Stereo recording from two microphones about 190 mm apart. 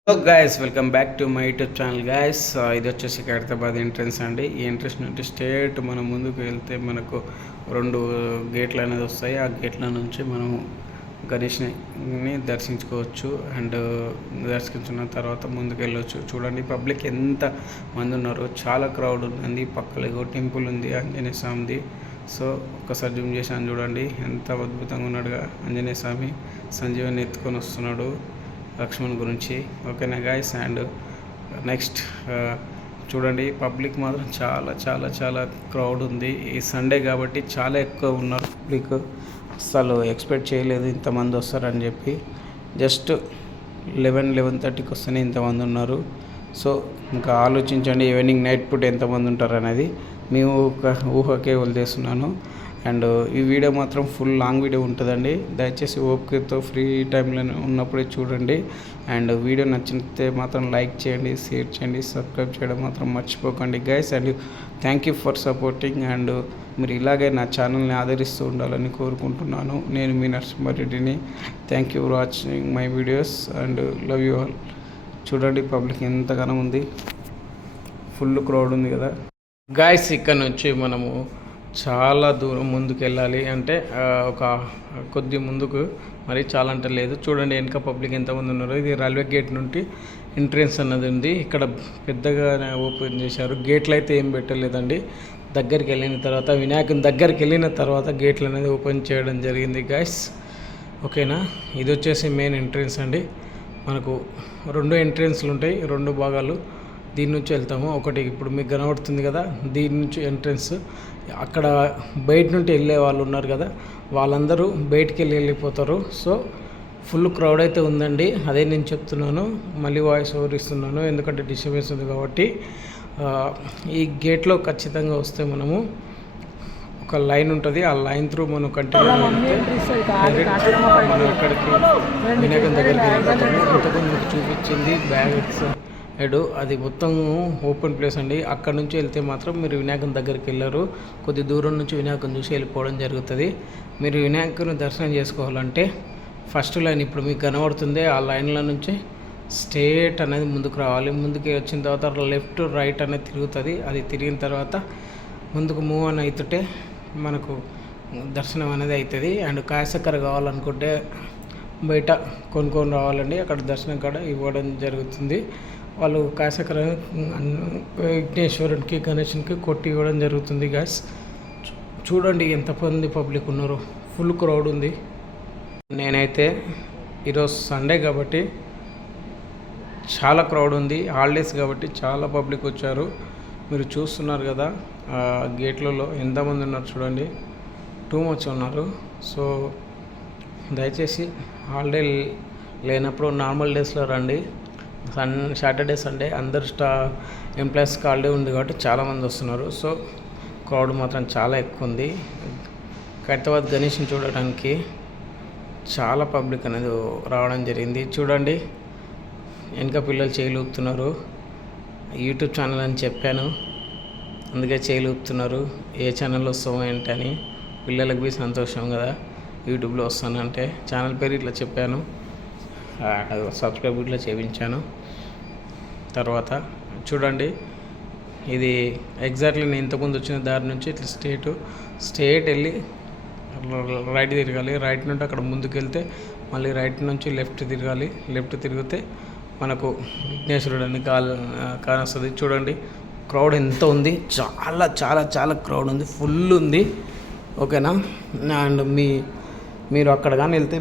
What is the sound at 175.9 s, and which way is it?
Speech, 10° left (ahead or behind).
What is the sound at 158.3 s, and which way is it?
A man's voice, 5° left (ahead or behind).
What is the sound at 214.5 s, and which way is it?
A man's voice, 5° left (ahead or behind).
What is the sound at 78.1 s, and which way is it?
A man's voice, 5° left (ahead or behind).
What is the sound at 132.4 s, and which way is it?
Speech, 5° left (ahead or behind).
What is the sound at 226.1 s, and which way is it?
A man's voice, 5° left (ahead or behind).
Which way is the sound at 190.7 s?
5° left (ahead or behind).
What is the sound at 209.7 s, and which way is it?
A man's voice, 5° left (ahead or behind).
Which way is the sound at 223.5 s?
5° left (ahead or behind).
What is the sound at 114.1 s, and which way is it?
A man's voice, 5° left (ahead or behind).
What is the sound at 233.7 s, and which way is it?
Speech, 5° left (ahead or behind).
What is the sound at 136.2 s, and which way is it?
A man's voice, 5° left (ahead or behind).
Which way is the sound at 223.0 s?
20° left (ahead or behind).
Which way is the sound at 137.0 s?
5° left (ahead or behind).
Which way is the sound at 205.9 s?
5° left (ahead or behind).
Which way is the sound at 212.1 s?
5° left (ahead or behind).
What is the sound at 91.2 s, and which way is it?
A man's voice, 10° left (ahead or behind).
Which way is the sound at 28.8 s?
5° left (ahead or behind).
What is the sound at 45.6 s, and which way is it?
A man's voice, centre (ahead or behind).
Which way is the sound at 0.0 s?
5° left (ahead or behind).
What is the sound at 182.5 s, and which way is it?
A man's voice, 5° left (ahead or behind).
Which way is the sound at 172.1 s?
10° left (ahead or behind).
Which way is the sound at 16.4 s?
5° left (ahead or behind).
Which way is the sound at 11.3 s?
10° left (ahead or behind).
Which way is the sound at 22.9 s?
5° left (ahead or behind).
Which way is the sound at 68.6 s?
5° left (ahead or behind).